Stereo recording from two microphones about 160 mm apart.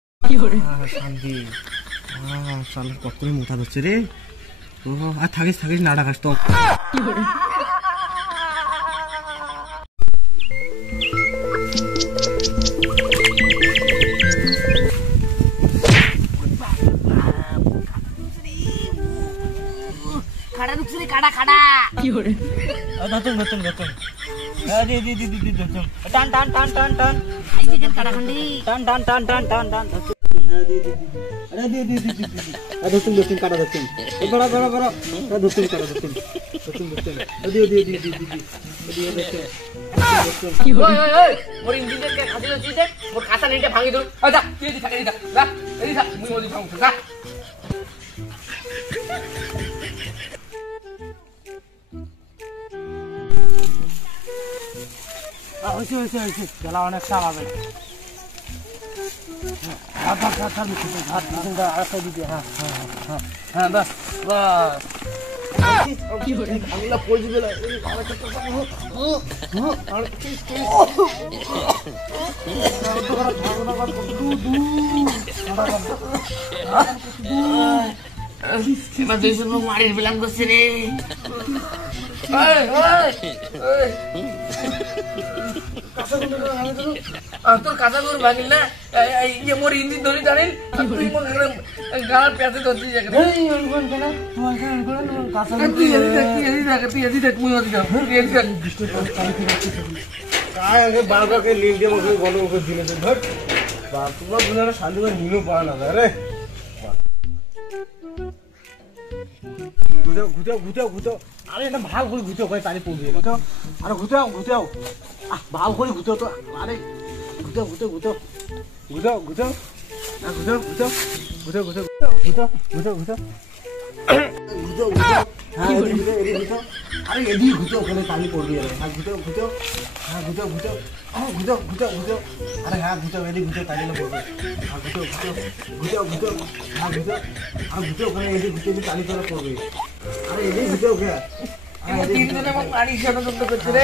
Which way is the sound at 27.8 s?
10° right (ahead or behind).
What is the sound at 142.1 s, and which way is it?
Speech, centre (ahead or behind).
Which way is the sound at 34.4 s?
30° right (ahead or behind).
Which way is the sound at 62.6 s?
25° right (ahead or behind).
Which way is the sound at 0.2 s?
Centre (ahead or behind).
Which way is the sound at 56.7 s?
20° right (ahead or behind).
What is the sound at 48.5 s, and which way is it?
Music, centre (ahead or behind).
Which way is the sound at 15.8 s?
Centre (ahead or behind).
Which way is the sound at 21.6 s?
20° right (ahead or behind).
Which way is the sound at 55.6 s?
20° right (ahead or behind).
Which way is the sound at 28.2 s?
Centre (ahead or behind).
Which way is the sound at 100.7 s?
55° right (ahead or behind).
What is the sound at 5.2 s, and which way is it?
Speech, 90° right.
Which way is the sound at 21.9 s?
Centre (ahead or behind).